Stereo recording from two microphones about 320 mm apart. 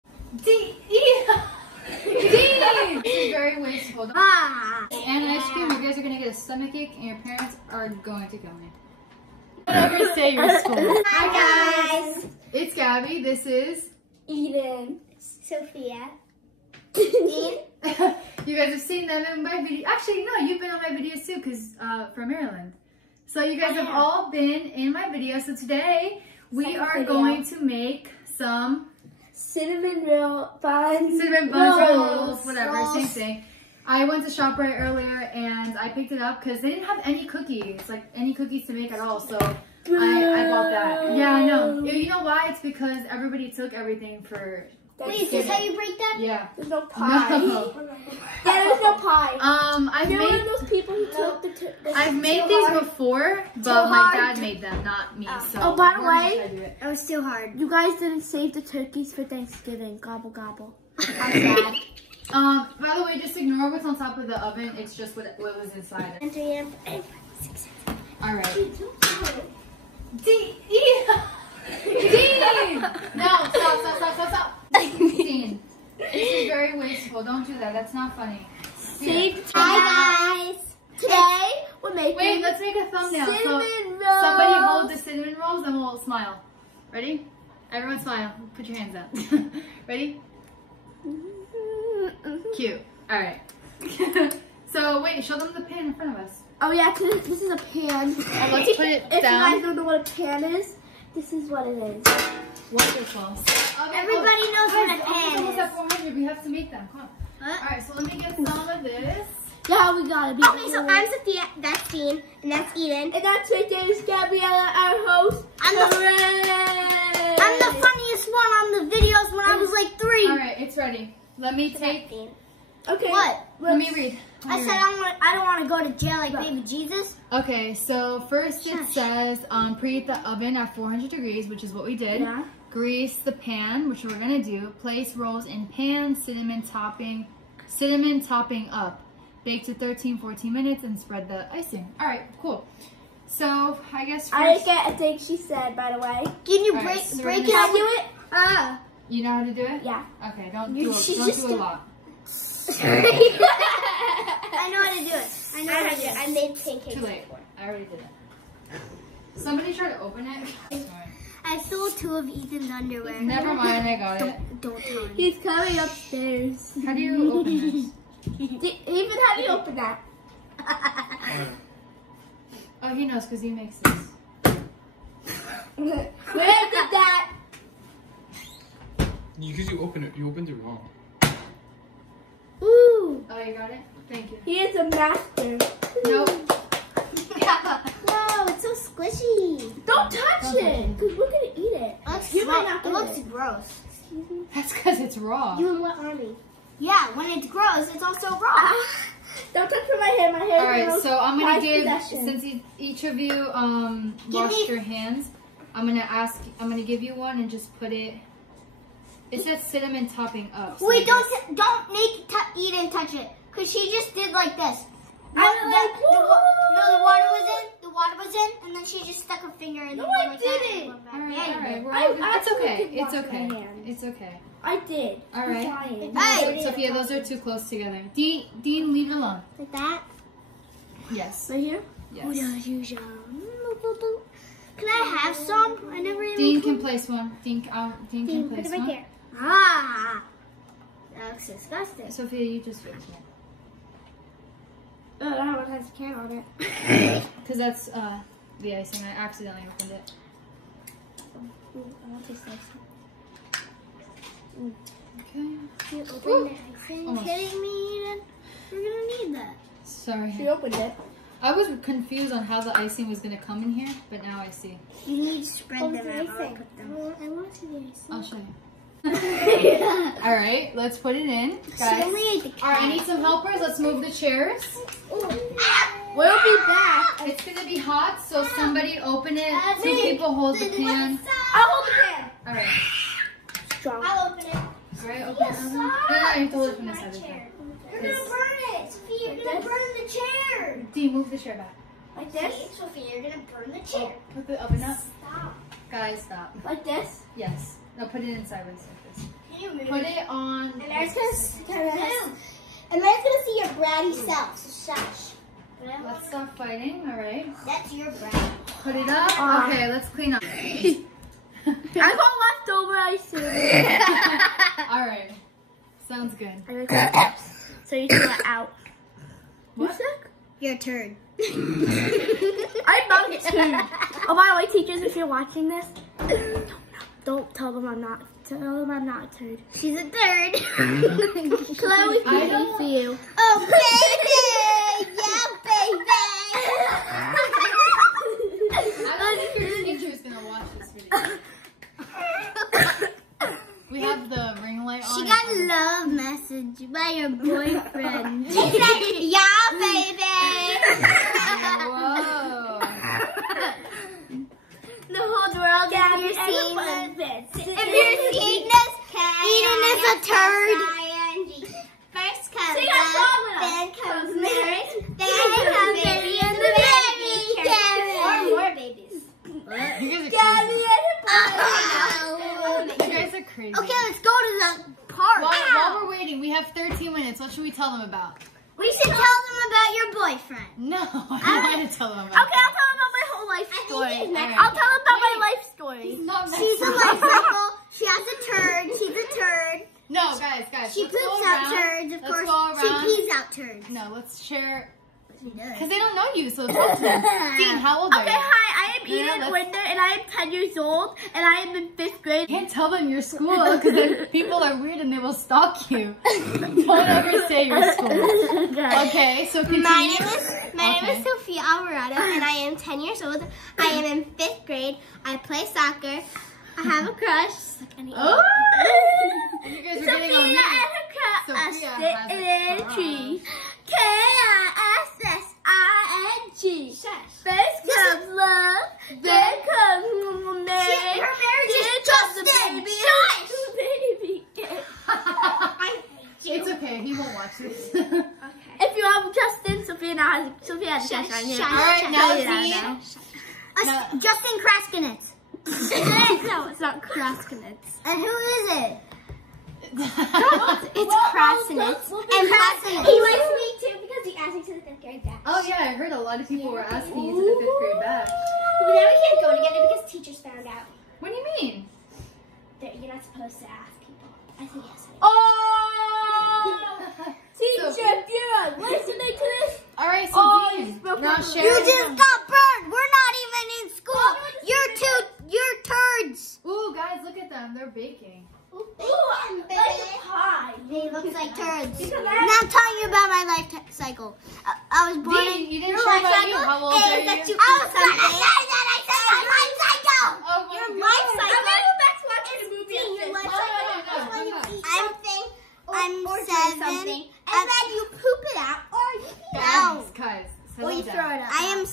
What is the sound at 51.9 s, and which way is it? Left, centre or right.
Speech, centre.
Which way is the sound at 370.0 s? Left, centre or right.
Centre.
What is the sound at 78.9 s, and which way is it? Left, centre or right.
A woman's voice, centre.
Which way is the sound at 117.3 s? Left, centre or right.
Centre.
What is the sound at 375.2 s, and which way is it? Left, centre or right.
Children playing, centre.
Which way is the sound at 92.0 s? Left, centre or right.
Centre.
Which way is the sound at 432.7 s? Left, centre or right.
Centre.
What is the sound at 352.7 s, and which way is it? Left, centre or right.
Chuckle, centre.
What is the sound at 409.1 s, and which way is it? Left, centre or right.
Baby cry, centre.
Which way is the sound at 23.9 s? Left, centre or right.
Centre.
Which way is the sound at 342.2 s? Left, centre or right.
Centre.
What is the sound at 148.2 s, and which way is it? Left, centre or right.
A child's voice, centre.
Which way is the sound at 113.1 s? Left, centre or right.
Centre.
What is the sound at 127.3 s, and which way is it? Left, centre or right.
Speech, centre.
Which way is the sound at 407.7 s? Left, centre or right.
Centre.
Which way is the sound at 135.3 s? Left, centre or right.
Centre.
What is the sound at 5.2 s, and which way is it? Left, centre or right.
Speech, centre.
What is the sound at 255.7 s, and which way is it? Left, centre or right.
A child's voice, centre.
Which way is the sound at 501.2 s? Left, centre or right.
Centre.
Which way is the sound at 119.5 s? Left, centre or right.
Centre.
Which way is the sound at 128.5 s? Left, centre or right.
Centre.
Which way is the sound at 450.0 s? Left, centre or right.
Centre.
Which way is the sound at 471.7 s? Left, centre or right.
Centre.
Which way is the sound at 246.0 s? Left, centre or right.
Centre.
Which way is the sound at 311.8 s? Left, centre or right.
Centre.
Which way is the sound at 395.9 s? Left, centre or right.
Centre.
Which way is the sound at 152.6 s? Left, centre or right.
Centre.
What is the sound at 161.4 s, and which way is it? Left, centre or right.
A woman's voice, centre.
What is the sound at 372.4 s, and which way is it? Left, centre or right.
Child singing, centre.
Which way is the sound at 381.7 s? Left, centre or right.
Centre.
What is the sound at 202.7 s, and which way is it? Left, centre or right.
Speech, centre.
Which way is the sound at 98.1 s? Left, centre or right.
Centre.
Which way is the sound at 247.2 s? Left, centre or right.
Centre.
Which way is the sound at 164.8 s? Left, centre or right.
Centre.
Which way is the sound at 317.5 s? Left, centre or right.
Centre.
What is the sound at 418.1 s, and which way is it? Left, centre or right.
Baby cry, centre.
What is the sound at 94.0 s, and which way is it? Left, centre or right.
A woman's voice, centre.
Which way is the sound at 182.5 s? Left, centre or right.
Centre.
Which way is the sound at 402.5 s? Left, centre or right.
Centre.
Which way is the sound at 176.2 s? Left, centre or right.
Centre.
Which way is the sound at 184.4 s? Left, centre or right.
Centre.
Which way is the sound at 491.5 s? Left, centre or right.
Left.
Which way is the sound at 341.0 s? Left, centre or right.
Centre.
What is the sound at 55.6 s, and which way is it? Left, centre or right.
A woman's voice, centre.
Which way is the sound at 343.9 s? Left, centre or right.
Centre.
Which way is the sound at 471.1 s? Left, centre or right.
Centre.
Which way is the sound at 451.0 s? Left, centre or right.
Centre.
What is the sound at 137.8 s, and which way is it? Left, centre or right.
Speech, centre.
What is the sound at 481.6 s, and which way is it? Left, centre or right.
A child's voice, centre.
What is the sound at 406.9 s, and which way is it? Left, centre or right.
A woman's voice, centre.